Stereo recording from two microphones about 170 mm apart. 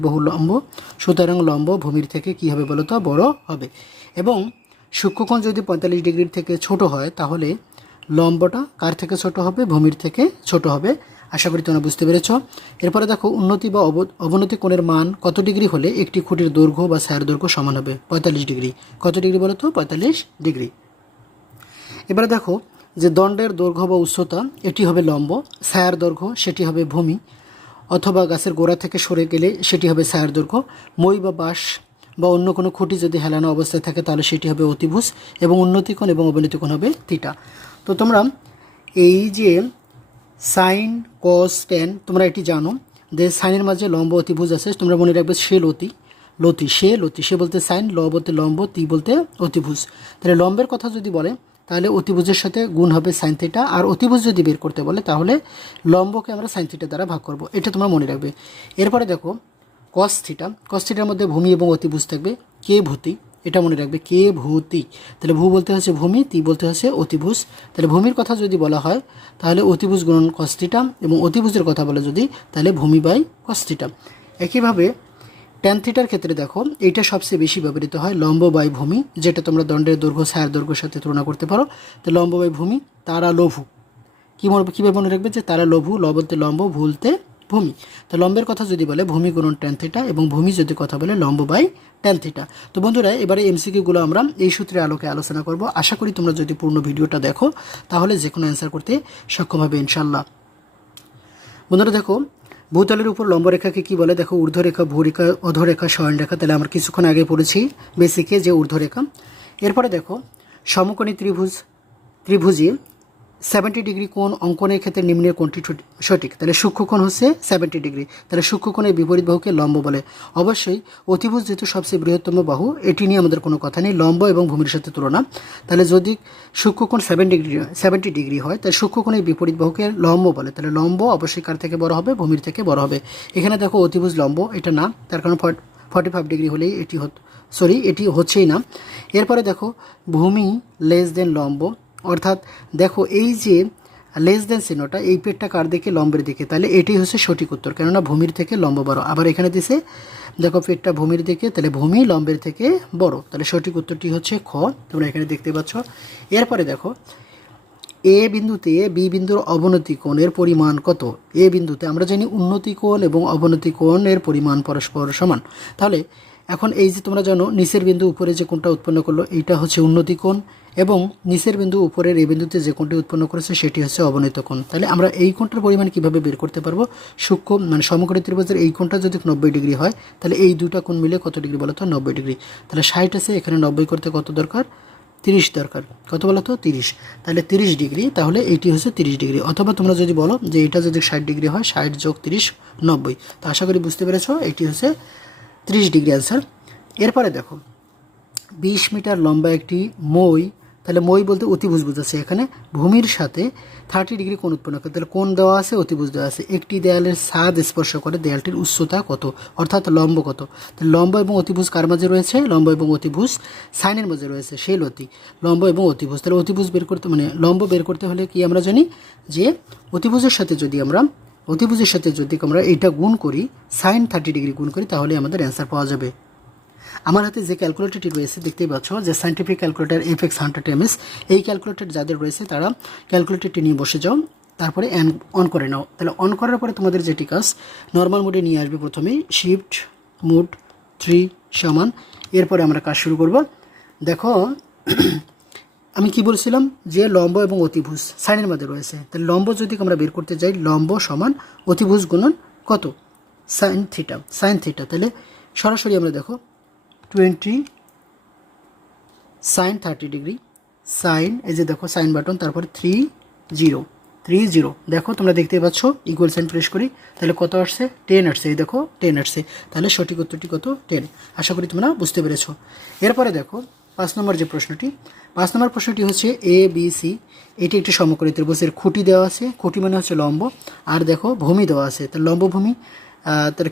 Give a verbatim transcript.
বহু লম্ব, সুতরাং লম্ব ভূমির থেকে কী হবে বলো তো, বড় হবে। এবং সূক্ষ্মকোণ যদি পঁয়তাল্লিশ ডিগ্রির থেকে ছোট হয় তাহলে লম্বটা কার থেকে ছোট হবে, ভূমির থেকে ছোট হবে। আশা করি তোমরা বুঝতে পেরেছ। এরপরে দেখো উন্নতি বা অবনতি কোণের মান কত ডিগ্রি হলে একটি খুঁটির দৈর্ঘ্য বা ছায়ার দৈর্ঘ্য সমান হবে, পঁয়তাল্লিশ ডিগ্রি। কত ডিগ্রি বলো তো, পঁয়তাল্লিশ ডিগ্রি। এবারে দেখো যে দণ্ডের দৈর্ঘ্য বা উচ্চতা এটি হবে লম্ব, ছায়ার দৈর্ঘ্য সেটি হবে ভূমি, অথবা গাছের গোড়া থেকে সরে গেলে সেটি হবে ছায়ার দৈর্ঘ্য। মই বা বাঁশ বা অন্য কোনো খুঁটি যদি হেলানো অবস্থায় থাকে তাহলে সেটি হবে অতিভুজ, এবং উন্নতি কোণ এবং অবনতি কোণ হবে থিটা। তো তোমরা এই যে সাইন কস ট্যান তোমরা এটি জানো যে সাইনের মাঝে লম্ব অতিভুজ আছে, তোমরা মনে রাখবে সে লতি লতি সে লতি সে বলতে সাইন, ল বলতে লম্ব, তি বলতে অতিভুজ। তাহলে লম্বের কথা যদি বলে তাহলে অতিভুজের সাথে গুণ হবে সাইন থিটা, আর অতিভুজ যদি বের করতে বলে তাহলে লম্বকে আমরা সাইন থিটা দ্বারা ভাগ করব, এটা তোমরা মনে রাখবে। এরপরে দেখো কস থিটা, কস থিটার মধ্যে ভূমি এবং অতিভুজ থাকবে, কে ভূতি, এটা মনে রাখবে, কে ভূতি। তাহলে ভূ বলতে হচ্ছে ভূমি, তি বলতে হচ্ছে অতিভুজ। তাহলে ভূমির কথা যদি বলা হয় তাহলে অতিভুজ গুণন কস থিটা, এবং অতিভুজের কথা বলে যদি তাহলে ভূমি বাই কস থিটা। একইভাবে ট্যান থিটার ক্ষেত্রে দেখো এইটা সবচেয়ে বেশি ব্যবহৃত হয়, লম্ব বাই ভূমি, যেটা তোমরা দণ্ডের দৈর্ঘ্য ছায়ার দৈর্ঘ্যের সাথে তুলনা করতে পারো। তো লম্ব বাই ভূমি, তারা লঘু, কী মনে কীভাবে মনে রাখবে যে তারা লঘু, ল বলতে লম্ব, ভুলতে ভূমি। তো লম্বের কথা যদি বলে ভূমি গুণন ট্যান থিটা, এবং ভূমি যদি কথা বলে লম্ব বাই ট্যান থিটা। তো বন্ধুরা এবারে এমসিকিউগুলো আমরা এই সূত্রের আলোকে আলোচনা করব। আশা করি তোমরা যদি পূর্ণ ভিডিওটা দেখো তাহলে যে কোনো অ্যান্সার করতে সক্ষম হবে ইনশাল্লাহ। বন্ধুরা দেখো ভূতলের উপর লম্বরেখাকে কি বলে, দেখো ঊর্ধ্বরেখা, ভূরেখা, অধরেখা, শয়নরেখা। তাহলে আমরা কিছুক্ষণ আগে পড়েছি বেসিকে যে ঊর্ধ্বরেখা। এরপরে দেখো সমকোণী ত্রিভুজ ত্রিভুজে সেভেন্টি ডিগ্রি কোণ অঙ্কনের ক্ষেত্রে নিম্নের কোণটি সঠিক। তাহলে সূক্ষ্মকোণ হচ্ছে সেভেন্টি ডিগ্রি, তাহলে সূক্ষ্মকোণের বিপরীত বাহুকে লম্ব বলে। অবশ্যই অতিভুজ যেহেতু সবচেয়ে বৃহত্তম বাহু, এটি নিয়ে আমাদের কোনো কথা নেই, লম্ব এবং ভূমির সাথে তুলনা। তাহলে যদি সূক্ষ্মকোণ সেভেন ডিগ্রি সেভেন্টি ডিগ্রি হয় তাহলে সূক্ষ্মকোণের বিপরীত বাহুকে লম্ব বলে। তাহলে লম্ব অবশ্যই কার থেকে বড় হবে, ভূমির থেকে বড় হবে। এখানে দেখো অতিভুজ লম্ব, এটা না, তার কারণ ফর্টি ফাইভ ডিগ্রি হলেই এটি হত সরি এটি হচ্ছেই না। এরপরে দেখো ভূমি লেস দেন লম্ব, অর্থাৎ দেখো এই যে লেস দেন চিহ্নটা, এই পেটটা কার দিকে, লম্বের দিকে, তাহলে এটাই হচ্ছে সঠিক উত্তর, কেননা ভূমির থেকে লম্ব বড়। আবার এখানে দিছে দেখো পেটটা ভূমির দিকে, তাহলে ভূমি লম্বের থেকে বড়, তাহলে সঠিক উত্তরটি হচ্ছে খ, তোমরা এখানে দেখতে পাচ্ছ। এরপরে দেখো এ বিন্দুতে বি বিন্দুর অবনতি কোণের পরিমাণ কত। এ বিন্দুতে আমরা জানি উন্নতি কোণ এবং অবনতি কোণের পরিমাণ পরস্পর সমান। তাহলে এখন এই যে তোমরা জানো নিচের বিন্দু উপরে যে কোণটা উৎপন্ন করলো এইটা হচ্ছে উন্নতি কোণ, এবং নিচের বিন্দু উপরের এই বিন্দুতে যে কোণটি উৎপন্ন করেছে সেটি হচ্ছে অবনতি কোণ। তাহলে আমরা এই কোণটার পরিমাণ কীভাবে বের করতে পারবো, সূক্ষ্ম মানে সমকোণী ত্রিভুজের এই কোণটা যদি নব্বই ডিগ্রি হয় তাহলে এই দুটা কোণ মিলে কত ডিগ্রি বলো তো, নব্বই ডিগ্রি। তাহলে ষাট আছে, এখানে নব্বই করতে কত দরকার, তিরিশ দরকার, কত বলো তো, তিরিশ। তাহলে তিরিশ ডিগ্রি, তাহলে এইটি হচ্ছে তিরিশ ডিগ্রি। অথবা তোমরা যদি বলো যে এটা যদি ষাট ডিগ্রি হয়, ষাট যোগ তিরিশ নব্বই। তো আশা করি বুঝতে পেরেছো, এইটি হচ্ছে তিরিশ ডিগ্রি অ্যান্সার। এরপরে দেখো বিশ মিটার লম্বা একটি মই, তাহলে মই বলতে অতিভুজ বোঝাচ্ছে, এখানে ভূমির সাথে থার্টি ডিগ্রি কোণ উৎপন্ন করে। তাহলে কোণ দেওয়া আছে, অতিভুজ দেওয়া আছে, একটি দেয়ালের ছাদ স্পর্শ করে দেয়ালটির উচ্চতা কত, অর্থাৎ লম্ব কত। তাহলে লম্ব এবং অতিভুজ কার মাঝে রয়েছে, লম্ব এবং অতিভুজ সাইনের মাঝে রয়েছে, সেই লতি লম্ব এবং অতিভুজ। তাহলে অতিভুজ বের করতে মানে লম্ব বের করতে হলে কি আমরা জানি যে অতিভুজের সাথে যদি আমরা অতিভুজের সাথে যদি আমরা এইটা গুণ করি, সাইন থার্টি ডিগ্রি গুণ করি, তাহলে আমাদের অ্যান্সার পাওয়া যাবে। আমার হাতে যে ক্যালকুলেটরটি রয়েছে দেখতেই পাচ্ছ যে scientific calculator F x hundred M S, এই ক্যালকুলেটর যাদের রয়েছে তারা ক্যালকুলেটরটি নিয়ে বসে যাও, তারপরে অন করে নাও। তাহলে অন করার পরে তোমাদের যেটি কাজ, নর্মাল মোডে নিয়ে আসবে প্রথমেই, শিফট মোড থ্রি সমান, এরপরে আমরা কাজ শুরু করব। দেখো আমি কি বলছিলাম যে লম্ব এবং অতিভুজ সাইনের মধ্যে রয়েছে, তাহলে লম্ব যদি আমরা বের করতে যাই, লম্ব সমান অতিভুজ গুণন কত, সাইন থিটা, সাইন থিটা। তাহলে সরাসরি আমরা দেখো twenty sine thirty degree, sign এই যে দেখো সাইন বাটন, তারপরে থ্রি জিরো থ্রি জিরো দেখো তোমরা দেখতে পাচ্ছ, ইকুয়াল সাইন প্রেস করি, তাহলে কত আসছে, টেন আসছে, এই দেখো টেন আসছে। তাহলে সঠিক উত্তরটি কত, টেন। আশা করি তোমরা বুঝতে পেরেছ। এরপরে দেখো পাঁচ নম্বর যে প্রশ্নটি, পাঁচ নম্বর প্রশ্নটি হচ্ছে এ বি সি, এটি একটি সমকোণী ত্রিভুজের খুঁটি দেওয়া আছে, খুঁটি মানে হচ্ছে লম্ব, আর দেখো ভূমি দেওয়া আছে, তাহলে লম্ব ভূমি তার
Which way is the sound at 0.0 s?
30° left (ahead or behind).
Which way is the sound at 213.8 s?
20° left (ahead or behind).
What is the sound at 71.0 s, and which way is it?
Speech, 35° left (ahead or behind).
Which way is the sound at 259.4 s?
30° left (ahead or behind).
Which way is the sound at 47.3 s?
35° left (ahead or behind).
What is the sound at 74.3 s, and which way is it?
Speech, 20° left (ahead or behind).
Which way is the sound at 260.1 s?
25° left (ahead or behind).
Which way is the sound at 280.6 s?
25° left (ahead or behind).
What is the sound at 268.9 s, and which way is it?
Speech, 35° left (ahead or behind).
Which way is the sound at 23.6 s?
30° left (ahead or behind).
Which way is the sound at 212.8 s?
30° left (ahead or behind).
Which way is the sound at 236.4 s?
15° left (ahead or behind).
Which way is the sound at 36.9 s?
25° left (ahead or behind).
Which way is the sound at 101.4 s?
25° left (ahead or behind).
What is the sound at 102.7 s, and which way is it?
A man's voice, 20° left (ahead or behind).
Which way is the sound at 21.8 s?
25° left (ahead or behind).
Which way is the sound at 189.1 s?
35° left (ahead or behind).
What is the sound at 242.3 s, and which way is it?
Speech, 20° left (ahead or behind).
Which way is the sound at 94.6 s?
20° left (ahead or behind).